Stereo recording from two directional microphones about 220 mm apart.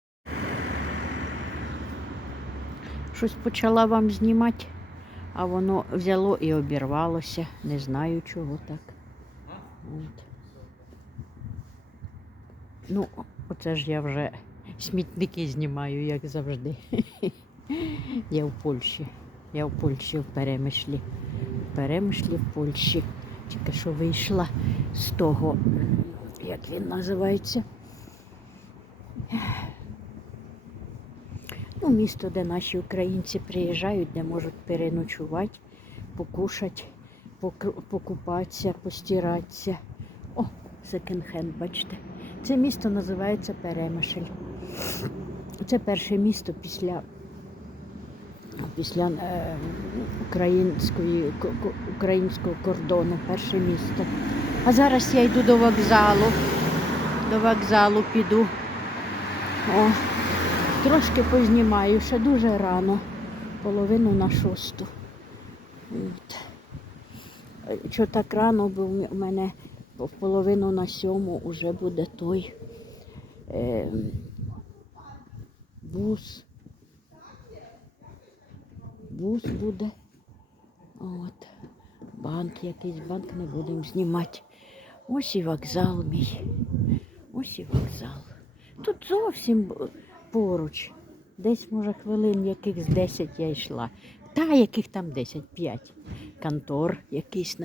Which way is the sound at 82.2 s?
20° left (ahead or behind).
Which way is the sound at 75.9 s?
20° left (ahead or behind).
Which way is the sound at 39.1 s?
15° left (ahead or behind).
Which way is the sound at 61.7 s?
15° left (ahead or behind).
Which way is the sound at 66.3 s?
20° left (ahead or behind).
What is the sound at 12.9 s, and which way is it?
Speech, 10° left (ahead or behind).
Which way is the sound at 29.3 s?
10° left (ahead or behind).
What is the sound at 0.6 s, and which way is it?
Vehicle, 50° right (ahead or behind).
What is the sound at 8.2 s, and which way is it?
Speech, 15° left (ahead or behind).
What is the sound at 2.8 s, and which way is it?
Speech, centre (ahead or behind).